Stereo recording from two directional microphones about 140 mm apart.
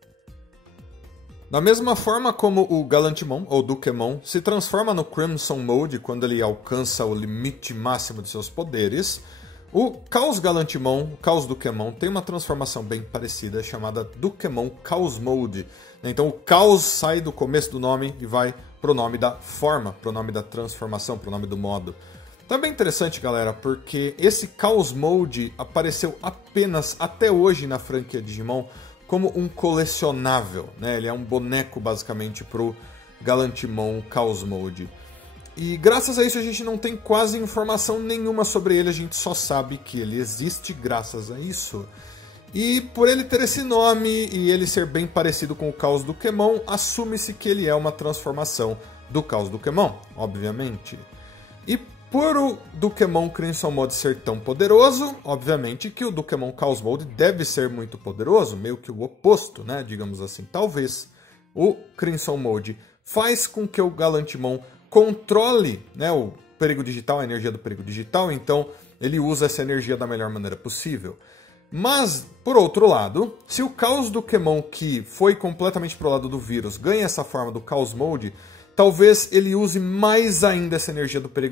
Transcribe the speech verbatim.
Da mesma forma como o Galantimon, ou Dukemon, se transforma no Crimson Mode quando ele alcança o limite máximo de seus poderes, o Chaos Galantimon, o Chaos Dukemon, tem uma transformação bem parecida chamada Dukemon Chaos Mode. Então o Chaos sai do começo do nome e vai pro nome da forma, pro nome da transformação, pro nome do modo. Também interessante, galera, porque esse Chaos Mode apareceu apenas até hoje na franquia Digimon como um colecionável, né? Ele é um boneco, basicamente, pro Galantimon Chaos Mode. E graças a isso a gente não tem quase informação nenhuma sobre ele, a gente só sabe que ele existe graças a isso. E por ele ter esse nome e ele ser bem parecido com o Chaos Dukemon, assume-se que ele é uma transformação do Chaos Dukemon, obviamente. E por o Dukemon Crimson Mode ser tão poderoso, obviamente que o Dukemon Chaos Mode deve ser muito poderoso, meio que o oposto, né? Digamos assim. Talvez o Crimson Mode faz com que o Galantimon controle, né, o perigo digital, a energia do perigo digital, então ele usa essa energia da melhor maneira possível. Mas, por outro lado, se o Chaos Dukemon, que foi completamente pro lado do vírus, ganha essa forma do Chaos Mode, talvez ele use mais ainda essa energia do perigo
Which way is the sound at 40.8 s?
30° left (ahead or behind).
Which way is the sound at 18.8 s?
20° left (ahead or behind).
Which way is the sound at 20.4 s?
25° left (ahead or behind).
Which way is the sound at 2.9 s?
35° left (ahead or behind).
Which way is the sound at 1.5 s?
35° left (ahead or behind).